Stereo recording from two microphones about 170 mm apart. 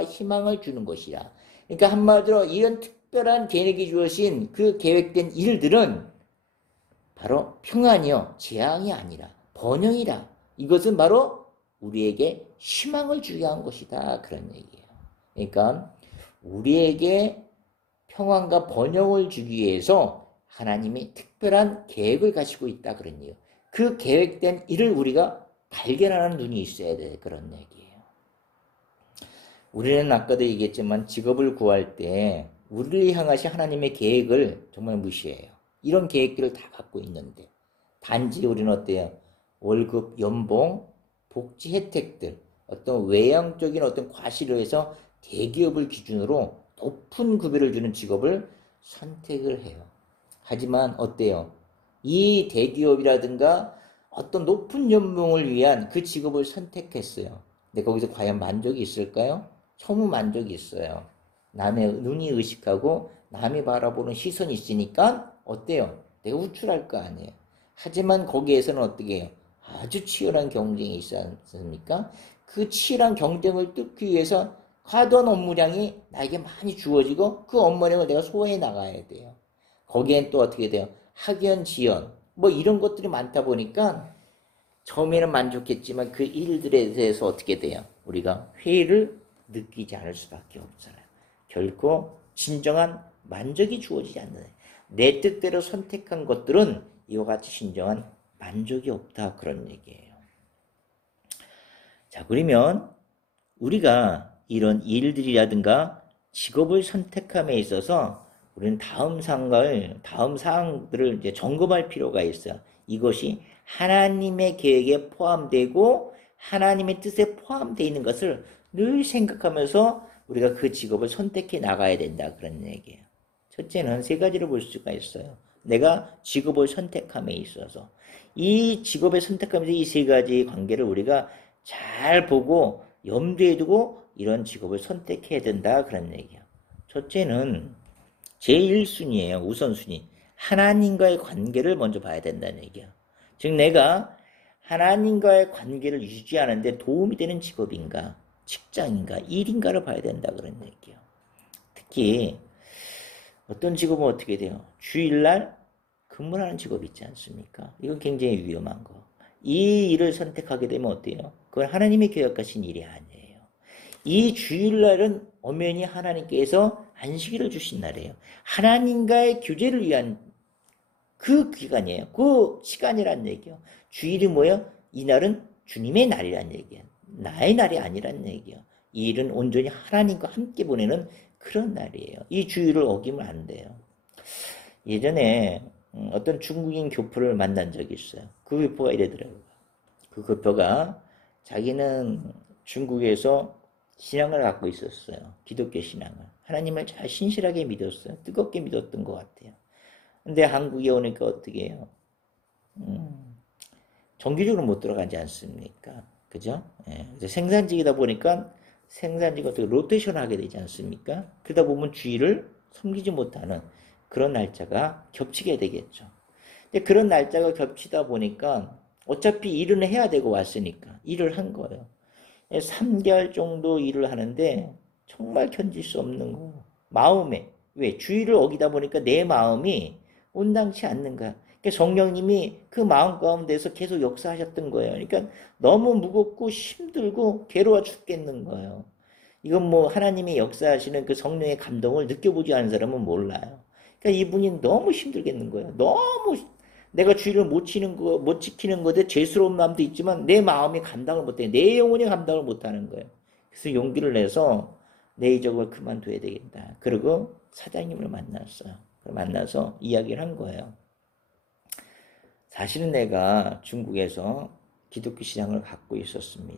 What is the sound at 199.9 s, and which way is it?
Speech, 50° left (ahead or behind).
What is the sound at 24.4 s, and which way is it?
Speech, 60° left (ahead or behind).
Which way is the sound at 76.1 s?
60° left (ahead or behind).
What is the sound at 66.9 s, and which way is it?
Speech, 60° left (ahead or behind).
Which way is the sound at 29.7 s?
60° left (ahead or behind).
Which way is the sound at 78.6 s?
65° left (ahead or behind).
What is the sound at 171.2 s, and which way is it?
Speech, 50° left (ahead or behind).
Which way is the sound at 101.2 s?
50° left (ahead or behind).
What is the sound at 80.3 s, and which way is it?
A man's voice, 15° left (ahead or behind).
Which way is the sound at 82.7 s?
15° left (ahead or behind).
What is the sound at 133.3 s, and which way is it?
Speech, 50° left (ahead or behind).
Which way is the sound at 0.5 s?
60° left (ahead or behind).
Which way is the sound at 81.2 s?
60° left (ahead or behind).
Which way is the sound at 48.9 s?
55° left (ahead or behind).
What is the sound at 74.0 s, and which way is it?
A man's voice, 20° left (ahead or behind).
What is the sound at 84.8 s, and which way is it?
Speech, 40° left (ahead or behind).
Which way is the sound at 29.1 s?
60° left (ahead or behind).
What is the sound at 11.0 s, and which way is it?
A woman's voice, 60° left (ahead or behind).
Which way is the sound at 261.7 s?
50° left (ahead or behind).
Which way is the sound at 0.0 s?
60° left (ahead or behind).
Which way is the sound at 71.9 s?
20° left (ahead or behind).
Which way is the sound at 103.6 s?
45° left (ahead or behind).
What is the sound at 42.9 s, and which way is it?
Speech, 60° left (ahead or behind).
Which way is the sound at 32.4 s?
60° left (ahead or behind).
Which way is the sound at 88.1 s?
45° left (ahead or behind).